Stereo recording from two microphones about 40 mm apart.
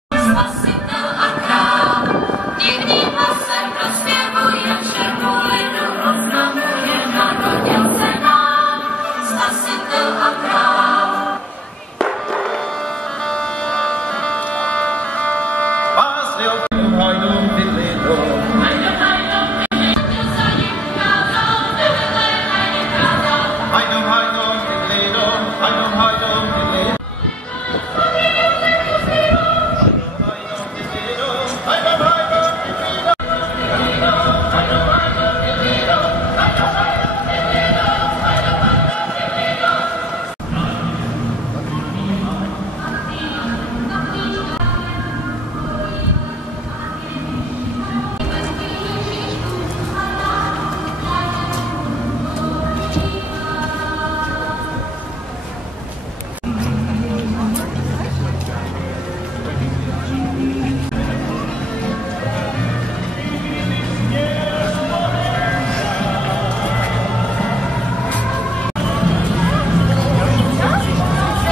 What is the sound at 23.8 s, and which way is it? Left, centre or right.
Music, left.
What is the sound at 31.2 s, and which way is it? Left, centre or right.
Music, left.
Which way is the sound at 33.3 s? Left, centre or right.
Left.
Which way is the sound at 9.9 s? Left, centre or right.
Centre.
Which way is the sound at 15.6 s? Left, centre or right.
Left.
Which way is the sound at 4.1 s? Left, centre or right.
Right.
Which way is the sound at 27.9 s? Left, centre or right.
Left.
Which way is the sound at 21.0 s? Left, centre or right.
Left.